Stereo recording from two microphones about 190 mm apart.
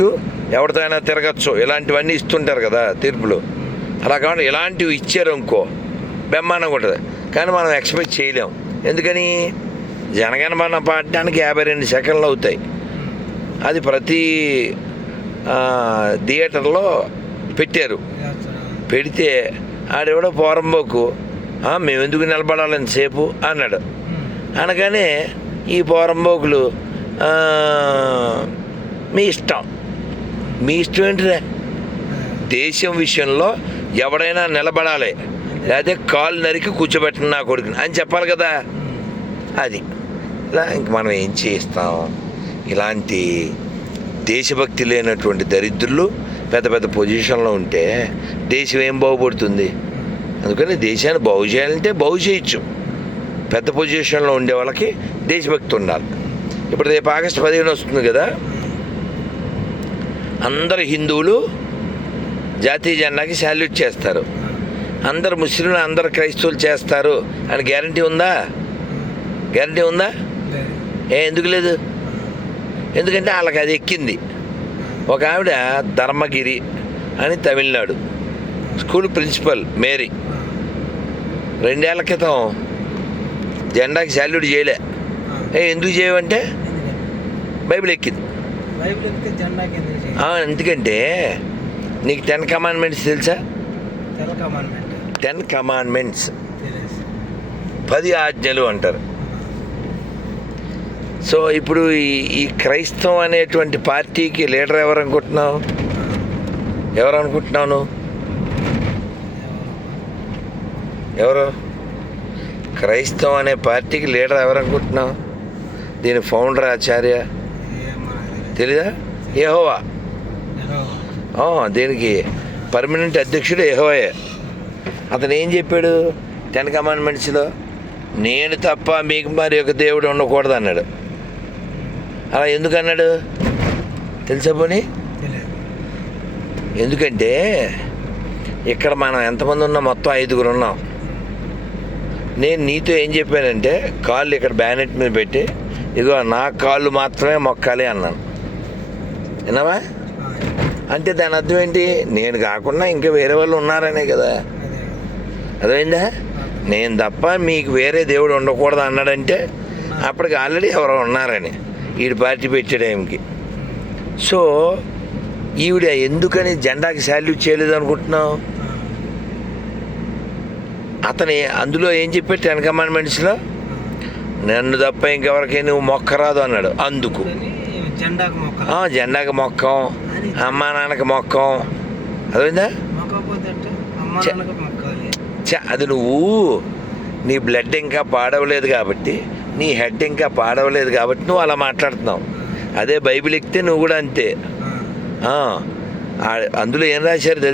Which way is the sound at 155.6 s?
10° right (ahead or behind).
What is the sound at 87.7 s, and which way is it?
Speech, 5° right (ahead or behind).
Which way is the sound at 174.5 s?
Centre (ahead or behind).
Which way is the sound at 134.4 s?
5° right (ahead or behind).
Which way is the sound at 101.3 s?
Centre (ahead or behind).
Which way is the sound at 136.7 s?
5° left (ahead or behind).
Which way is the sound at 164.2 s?
10° left (ahead or behind).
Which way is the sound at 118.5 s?
5° right (ahead or behind).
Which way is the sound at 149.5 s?
25° right (ahead or behind).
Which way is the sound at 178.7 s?
Centre (ahead or behind).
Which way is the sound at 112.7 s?
Centre (ahead or behind).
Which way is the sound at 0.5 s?
10° left (ahead or behind).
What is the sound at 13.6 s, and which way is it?
Speech, centre (ahead or behind).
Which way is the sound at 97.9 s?
5° right (ahead or behind).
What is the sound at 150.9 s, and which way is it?
A man's voice, 15° right (ahead or behind).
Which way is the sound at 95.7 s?
20° left (ahead or behind).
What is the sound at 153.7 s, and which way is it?
A man's voice, 10° right (ahead or behind).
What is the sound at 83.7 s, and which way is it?
Speech, centre (ahead or behind).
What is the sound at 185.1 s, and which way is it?
Speech, 5° left (ahead or behind).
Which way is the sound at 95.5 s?
35° left (ahead or behind).